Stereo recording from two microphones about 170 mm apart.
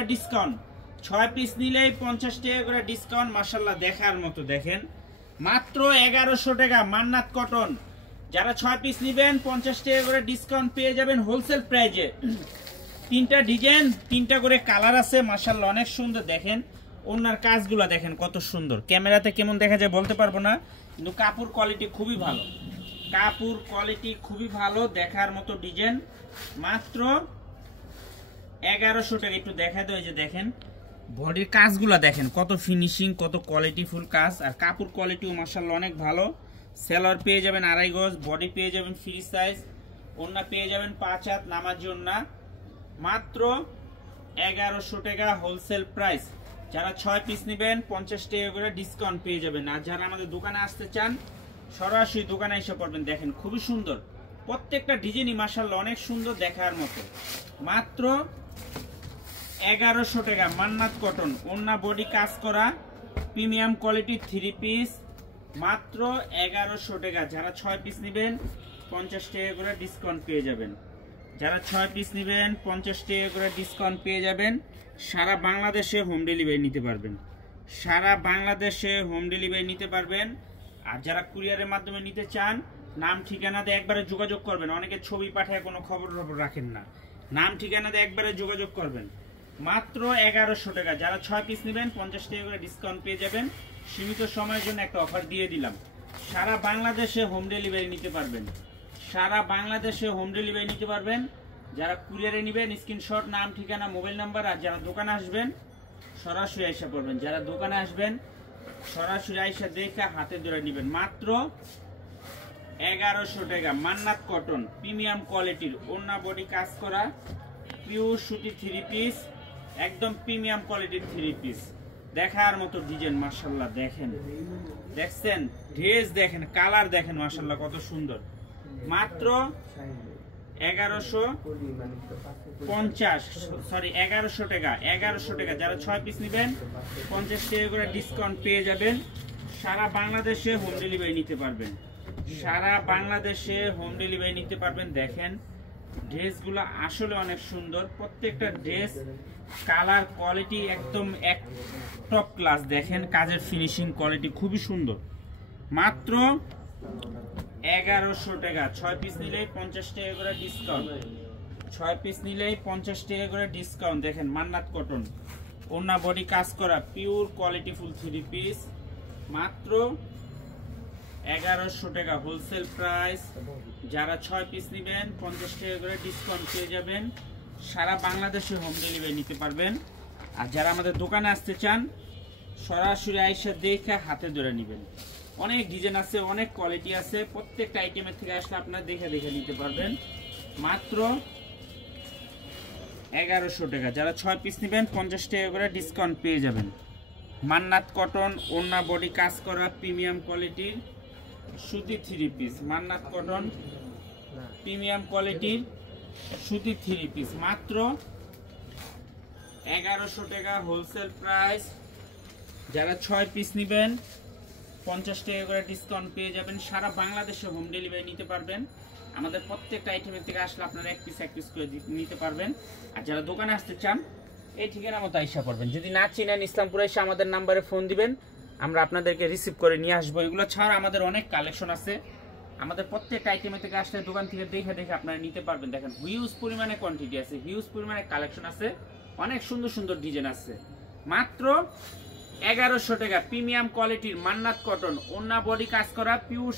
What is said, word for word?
discount ছয় piece নিলেই পঞ্চাশ টাকা করে ডিসকাউন্ট মাশাআল্লাহ দেখার মতো দেখেন মাত্র এগারোশো টাকা মান্নাত কটন যারা ছয় পিস নেবেন পঞ্চাশ টাকা করে ডিসকাউন্ট পেয়ে যাবেন হোলসেল প্রাইজে তিনটা ডিজাইন তিনটা করে কালার আছে মাশাআল্লাহ অনেক সুন্দর দেখেন ওনার কাজগুলো দেখেন কত সুন্দর ক্যামেরাতে কেমন দেখা যায় বলতে পারবো না কিন্তু কাপড় কোয়ালিটি খুবই ভালো কাপড় কোয়ালিটি খুবই ভালো দেখার মতো ডিজাইন মাত্র এগারোশো টাকা একটু দেখা দেয় যে দেখেন বডির কাজগুলো দেখেন কত ফিনিশিং কত কোয়ালিটিফুল কাজ আর কাপড় কোয়ালিটিও মাশাআল্লাহ অনেক ভালো সেলার পেয়ে যাবেন আড়াই গজ বডি পেয়ে যাবেন ফ্রি সাইজ ওন্না পেয়ে যাবেন পাঁচ হাত নামাজি ওন্না মাত্র এগারোশো টাকা হোলসেল প্রাইস যারা ছয় পিস নেবেন পঞ্চাশ টাকা করে ডিসকাউন্ট পেয়ে যাবেন আর যারা আমাদের দোকানে আসতে চান সরাসরি দোকানে এসে পড়বেন দেখেন খুবই সুন্দর প্রত্যেকটা ডিজাইনই মাশাআল্লাহ অনেক সুন্দর দেখার মতো মাত্র এগারোশো টাকা মান্নাত কটন ওন্না বডি কাজ করা প্রিমিয়াম কোয়ালিটি থ্রি পিস মাত্র এগারোশো টাকা যারা ছয় পিস নেবেন পঞ্চাশ টাকা করে ডিসকাউন্ট পেয়ে যাবেন যারা ছয় পিস নেবেন পঞ্চাশ টাকা করে ডিসকাউন্ট পেয়ে যাবেন সারা বাংলাদেশে হোম ডেলিভারি নিতে পারবেন সারা বাংলাদেশে হোম ডেলিভারি নিতে পারবেন আর যারা কুরিয়ারের মাধ্যমে নিতে চান নাম ঠিকানাতে একবারে যোগাযোগ করবেন অনেকে ছবি পাঠায় কোনো খবর খবর রাখেন না নাম ঠিকানাতে একবারে যোগাযোগ করবেন মাত্র এগারোশো টাকা যারা ছয় পিস নেবেন পঞ্চাশ টাকা করে ডিসকাউন্ট পেয়ে যাবেন সীমিত সময়ের জন্য একটা অফার দিয়ে দিলাম সারা বাংলাদেশে হোম ডেলিভারি নিতে পারবেন সারা বাংলাদেশে হোম ডেলিভারি নিতে পারবেন যারা কুরিয়ারে নেবেন স্ক্রিনশট নাম ঠিকানা মোবাইল নাম্বার আর যারা দোকানে আসবেন সরাসরি আইসা পড়বেন যারা দোকানে আসবেন সরাসরি আইসা দেখে হাতে ধরে নেবেন মাত্র এগারোশো টাকা মান্নাত কটন প্রিমিয়াম কোয়ালিটির ওন্না বডি কাজ করা পিওর সুতি থ্রি পিস একদম প্রিমিয়াম কোয়ালিটির থ্রি পিস দেখার মতো ডিজাইন মাশাআল্লাহ দেখেন দেখছেন ড্রেস দেখেন কালার দেখেন মাশাআল্লাহ কত সুন্দর মাত্র এগারোশো পঞ্চাশ সরি এগারোশো টাকা এগারোশো টাকা যারা ছয় পিস নেবেন পঞ্চাশ টাকা করে ডিসকাউন্ট পেয়ে যাবেন সারা বাংলাদেশে হোম ডেলিভারি নিতে পারবেন সারা বাংলাদেশে হোম ডেলিভারি নিতে পারবেন দেখেন ড্রেসগুলো আসলে অনেক সুন্দর প্রত্যেকটা ড্রেস কালার কোয়ালিটি একদম এক টপ ক্লাস দেখেন কাজের ফিনিশিং কোয়ালিটি খুবই সুন্দর মাত্র এগারোশো টাকা ছয় পিস নিলেই পঞ্চাশ টাকা করে ডিসকাউন্ট ছয় পিস নিলেই পঞ্চাশ টাকা করে ডিসকাউন্ট দেখেন মান্নাত কটন ওন্না বডি কাজ করা পিওর কোয়ালিটিফুল থ্রি পিস মাত্র এগারোশো টাকা হোলসেল প্রাইস যারা ছয় পিস নেবেন পঞ্চাশ টাকা করে ডিসকাউন্ট পেয়ে যাবেন সারা বাংলাদেশে হোম ডেলিভারি নিতে পারবেন আর যারা আমাদের দোকানে আসতে চান সরাসরি আইসা দেখে হাতে ধরে নেবেন অনেক ডিজাইন আছে অনেক কোয়ালিটি আছে প্রত্যেকটা আইটেমের থেকে আসলে আপনারা দেখে দেখে নিতে পারবেন মাত্র এগারোশো টাকা যারা ছয় পিস নেবেন পঞ্চাশ টাকা করে ডিসকাউন্ট পেয়ে যাবেন মান্নাত কটন ওন্না বডি কাজ করা প্রিমিয়াম কোয়ালিটির সুতি থ্রি পিস মান্নাত কটন প্রিমিয়াম কোয়ালিটির সুতি থ্রি পিস মাত্র এগারোশো টাকা হোলসেল প্রাইস যারা ছয় পিস নেবেন পঞ্চাশ টাকা করে ডিসকাউন্ট পেয়ে যাবেন সারা বাংলাদেশে হোম ডেলিভারি নিতে পারবেন আমাদের প্রত্যেকটা আইটেমের থেকে আসলে আপনারা এক পিস এক পিস করে নিতে পারবেন আর যারা দোকানে আসতে চান এই ঠিকানা মতো আইসা পড়বেন যদি না চিনেন ইসলামপুরে এসে আমাদের নাম্বারে ফোন দিবেন আমরা আপনাদেরকে রিসিভ করে নিয়ে আসবো এগুলো ছাড়া আমাদের অনেক কালেকশন আছে আমাদের প্রত্যেকটা আইটেমের থেকে আসলে দোকান থেকে দেখে দেখে আপনারা নিতে পারবেন দেখেন হিউজ পরিমাণে কোয়ান্টিটি আছে হিউজ পরিমাণে কালেকশন আছে অনেক সুন্দর সুন্দর ডিজাইন আছে মাত্র এগারোশো টাকা প্রিমিয়াম কোয়ালিটির মান্নাত কটন ওন্না বডি কাজ করা পিওর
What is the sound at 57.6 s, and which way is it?
Speech, 40° left (ahead or behind).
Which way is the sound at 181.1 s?
30° left (ahead or behind).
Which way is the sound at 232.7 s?
20° left (ahead or behind).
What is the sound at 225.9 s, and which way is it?
Speech, 25° left (ahead or behind).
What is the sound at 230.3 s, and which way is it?
Speech, 90° left.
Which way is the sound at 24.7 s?
35° left (ahead or behind).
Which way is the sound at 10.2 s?
40° left (ahead or behind).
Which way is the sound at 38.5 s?
50° left (ahead or behind).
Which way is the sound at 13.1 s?
40° left (ahead or behind).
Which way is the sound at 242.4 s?
5° left (ahead or behind).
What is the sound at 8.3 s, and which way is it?
A man's voice, 35° left (ahead or behind).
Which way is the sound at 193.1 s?
55° left (ahead or behind).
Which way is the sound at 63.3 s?
35° left (ahead or behind).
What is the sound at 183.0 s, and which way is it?
Speech, 35° left (ahead or behind).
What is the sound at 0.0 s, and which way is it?
Speech, 35° left (ahead or behind).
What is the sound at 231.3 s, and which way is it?
Speech, 35° left (ahead or behind).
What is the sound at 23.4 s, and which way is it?
Speech, 80° left.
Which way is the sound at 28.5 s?
40° left (ahead or behind).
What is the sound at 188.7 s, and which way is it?
Speech, 30° left (ahead or behind).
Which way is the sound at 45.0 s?
35° left (ahead or behind).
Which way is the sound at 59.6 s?
35° left (ahead or behind).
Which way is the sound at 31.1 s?
65° left (ahead or behind).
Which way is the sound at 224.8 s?
35° left (ahead or behind).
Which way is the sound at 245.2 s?
5° left (ahead or behind).